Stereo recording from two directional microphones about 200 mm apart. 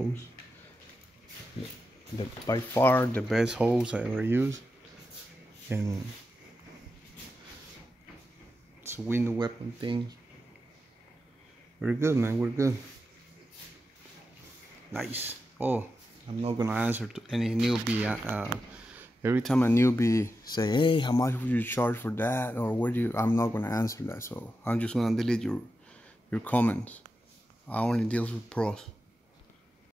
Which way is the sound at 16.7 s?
10° right (ahead or behind).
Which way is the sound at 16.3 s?
30° right (ahead or behind).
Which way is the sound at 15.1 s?
10° right (ahead or behind).